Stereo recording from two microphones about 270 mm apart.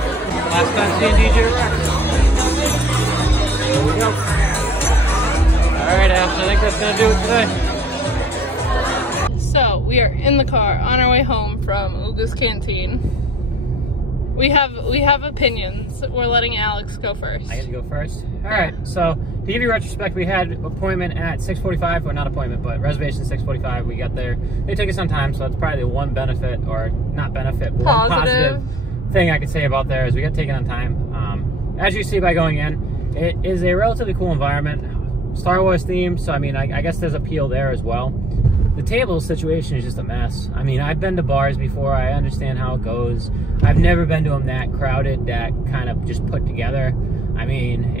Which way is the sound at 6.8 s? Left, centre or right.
Left.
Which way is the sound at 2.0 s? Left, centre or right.
Centre.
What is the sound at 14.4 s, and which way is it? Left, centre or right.
Speech, left.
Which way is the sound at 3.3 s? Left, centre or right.
Left.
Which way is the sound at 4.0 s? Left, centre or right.
Centre.